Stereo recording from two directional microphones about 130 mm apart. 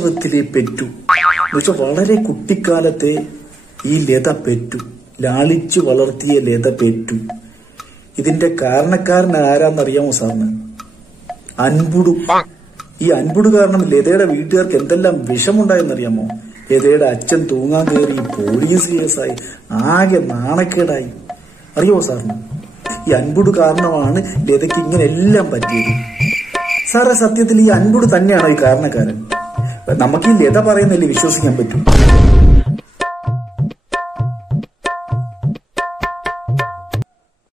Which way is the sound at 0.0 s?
20° left (ahead or behind).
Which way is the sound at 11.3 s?
Centre (ahead or behind).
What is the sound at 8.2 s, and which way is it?
A man's voice, 20° left (ahead or behind).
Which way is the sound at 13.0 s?
15° left (ahead or behind).